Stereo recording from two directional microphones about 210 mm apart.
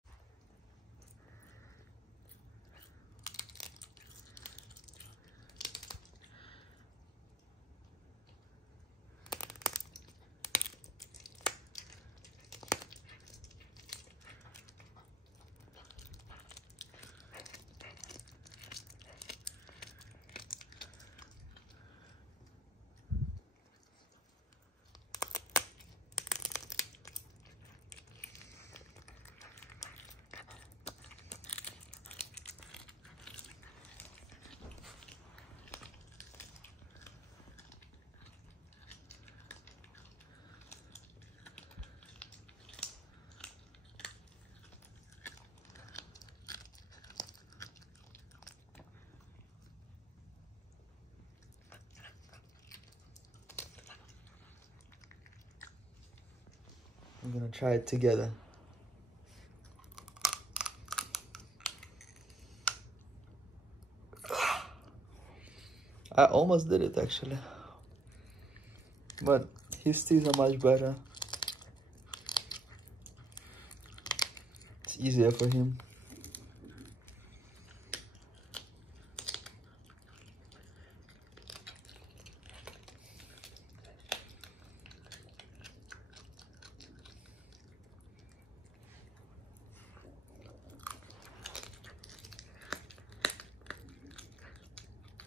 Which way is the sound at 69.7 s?
10° right (ahead or behind).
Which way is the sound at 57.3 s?
5° right (ahead or behind).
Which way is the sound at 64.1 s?
Centre (ahead or behind).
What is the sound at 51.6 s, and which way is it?
Dog, 10° left (ahead or behind).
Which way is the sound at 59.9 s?
Centre (ahead or behind).